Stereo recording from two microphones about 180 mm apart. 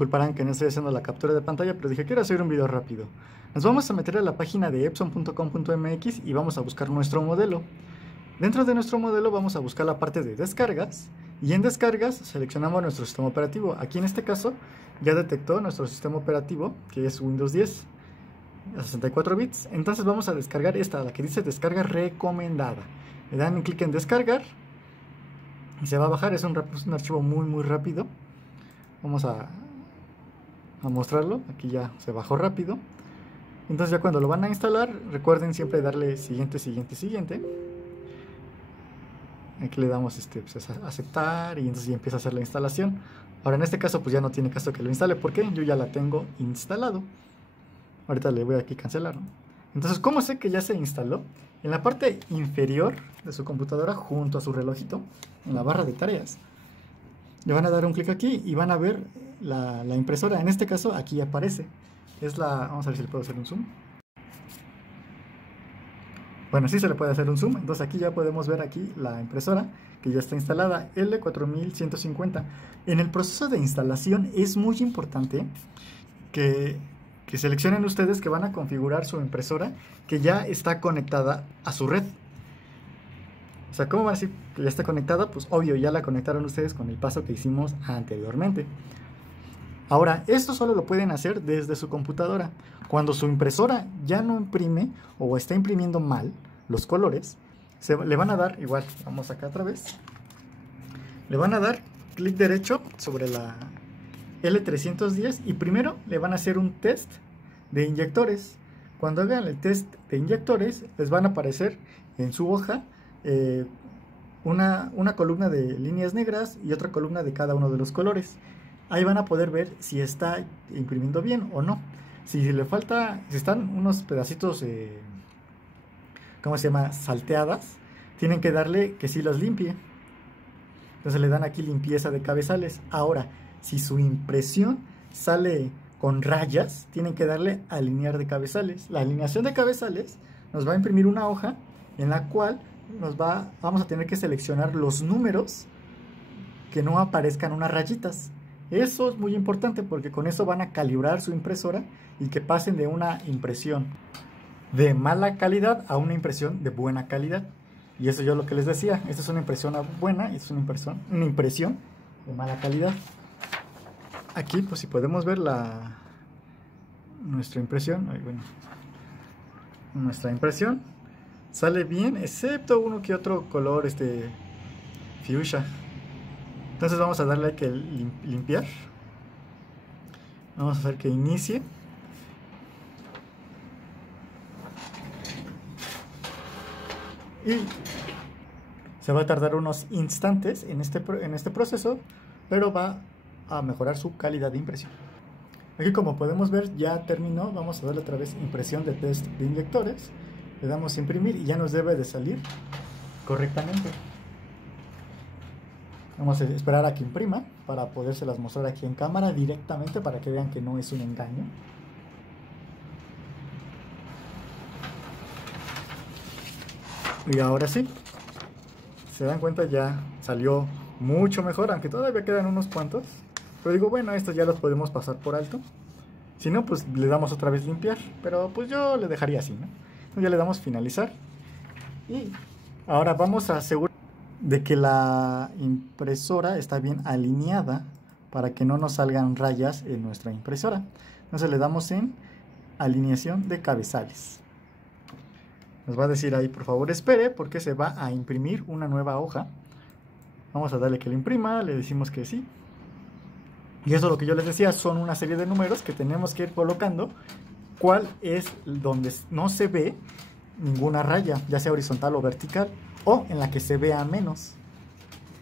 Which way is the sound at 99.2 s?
10° right (ahead or behind).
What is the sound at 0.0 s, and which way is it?
Speech, centre (ahead or behind).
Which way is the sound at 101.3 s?
Centre (ahead or behind).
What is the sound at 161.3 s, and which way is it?
Speech, 25° left (ahead or behind).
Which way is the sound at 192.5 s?
25° left (ahead or behind).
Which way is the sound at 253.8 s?
5° left (ahead or behind).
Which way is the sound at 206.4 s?
30° left (ahead or behind).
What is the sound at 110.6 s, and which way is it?
A man's voice, 10° right (ahead or behind).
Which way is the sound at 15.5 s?
5° right (ahead or behind).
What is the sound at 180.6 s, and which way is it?
Speech, centre (ahead or behind).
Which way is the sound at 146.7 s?
15° right (ahead or behind).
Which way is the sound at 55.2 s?
30° right (ahead or behind).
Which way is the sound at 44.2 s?
Centre (ahead or behind).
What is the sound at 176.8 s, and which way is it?
A man's voice, centre (ahead or behind).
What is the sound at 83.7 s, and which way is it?
Speech, 5° right (ahead or behind).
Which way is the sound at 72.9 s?
20° right (ahead or behind).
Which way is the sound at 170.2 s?
10° right (ahead or behind).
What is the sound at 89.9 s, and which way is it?
Speech, 10° left (ahead or behind).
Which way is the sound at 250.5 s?
10° left (ahead or behind).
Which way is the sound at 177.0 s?
Centre (ahead or behind).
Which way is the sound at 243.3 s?
20° right (ahead or behind).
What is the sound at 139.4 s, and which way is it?
Speech, 15° right (ahead or behind).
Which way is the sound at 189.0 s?
10° left (ahead or behind).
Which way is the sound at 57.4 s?
35° right (ahead or behind).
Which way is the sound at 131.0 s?
10° right (ahead or behind).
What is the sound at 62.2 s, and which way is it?
Speech, centre (ahead or behind).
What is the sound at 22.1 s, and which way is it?
A man's voice, 10° right (ahead or behind).